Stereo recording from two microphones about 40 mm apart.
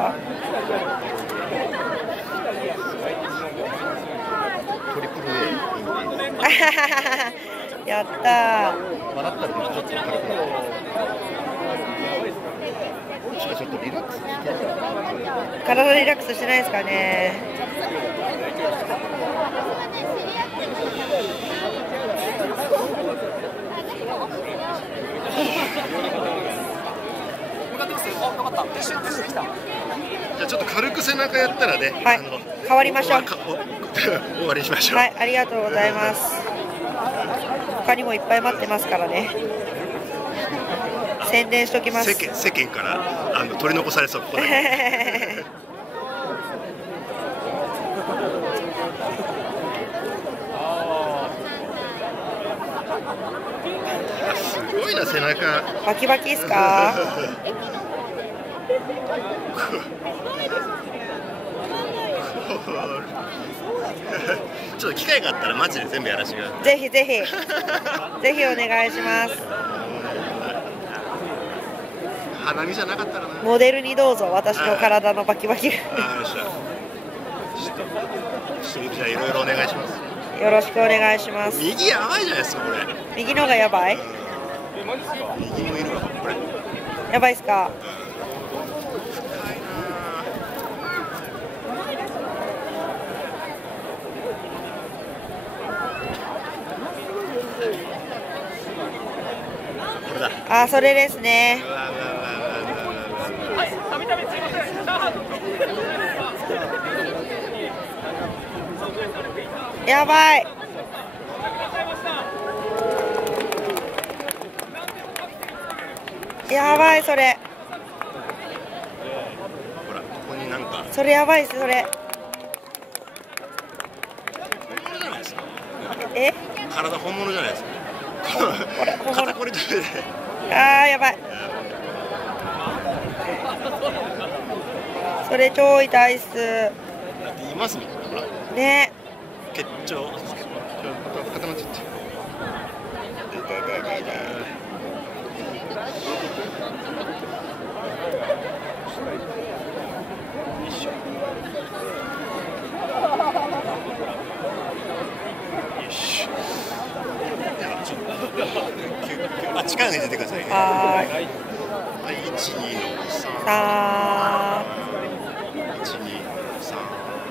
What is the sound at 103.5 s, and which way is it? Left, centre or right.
Chatter, left.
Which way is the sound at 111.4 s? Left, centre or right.
Left.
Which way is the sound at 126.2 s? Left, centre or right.
Centre.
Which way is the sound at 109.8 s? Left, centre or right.
Centre.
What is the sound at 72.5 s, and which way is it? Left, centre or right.
Speech, centre.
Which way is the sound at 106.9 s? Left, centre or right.
Left.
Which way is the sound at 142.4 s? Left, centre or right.
Right.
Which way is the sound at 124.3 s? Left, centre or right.
Left.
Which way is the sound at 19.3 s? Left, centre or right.
Left.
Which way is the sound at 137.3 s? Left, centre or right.
Centre.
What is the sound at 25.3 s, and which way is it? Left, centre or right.
Chatter, centre.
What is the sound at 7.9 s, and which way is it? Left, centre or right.
Speech, centre.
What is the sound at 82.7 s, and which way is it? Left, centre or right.
Speech, centre.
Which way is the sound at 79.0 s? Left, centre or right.
Centre.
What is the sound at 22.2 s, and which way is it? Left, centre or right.
Chatter, right.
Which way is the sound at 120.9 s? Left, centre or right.
Centre.